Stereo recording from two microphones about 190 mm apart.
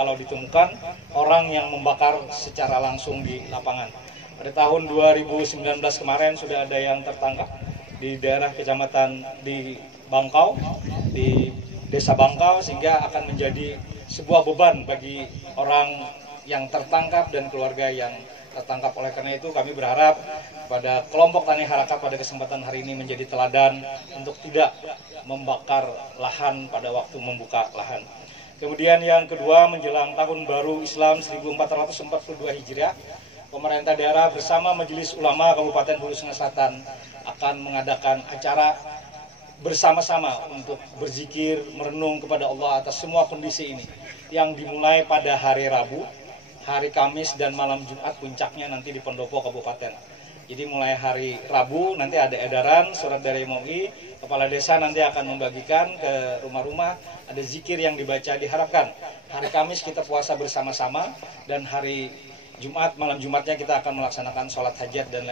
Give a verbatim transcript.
kalau ditemukan orang yang membakar secara langsung di lapangan. Pada tahun dua ribu sembilan belas kemarin sudah ada yang tertangkap di daerah kecamatan di Bangkau, di desa Bangkau, sehingga akan menjadi sebuah beban bagi orang yang tertangkap dan keluarga yang tertangkap. Oleh karena itu kami berharap pada kelompok Tani Harakat pada kesempatan hari ini menjadi teladan untuk tidak membakar lahan pada waktu membuka lahan. Kemudian yang kedua, menjelang tahun baru Islam seribu empat ratus empat puluh dua Hijriah, pemerintah daerah bersama Majelis Ulama Kabupaten Hulu Sungai Selatan akan mengadakan acara bersama-sama untuk berzikir, merenung kepada Allah atas semua kondisi ini, yang dimulai pada hari Rabu, hari Kamis, dan malam Jumat puncaknya nanti di pendopo kabupaten. Jadi mulai hari Rabu nanti ada edaran surat dari M U I, kepala desa nanti akan membagikan ke rumah-rumah, ada zikir yang dibaca. Diharapkan hari Kamis kita puasa bersama-sama, dan hari Jumat, malam Jumatnya kita akan melaksanakan sholat hajat dan lain-lain.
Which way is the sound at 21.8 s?
30° left (ahead or behind).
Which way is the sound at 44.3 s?
30° left (ahead or behind).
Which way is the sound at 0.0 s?
30° left (ahead or behind).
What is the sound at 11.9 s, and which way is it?
A man's voice, 30° left (ahead or behind).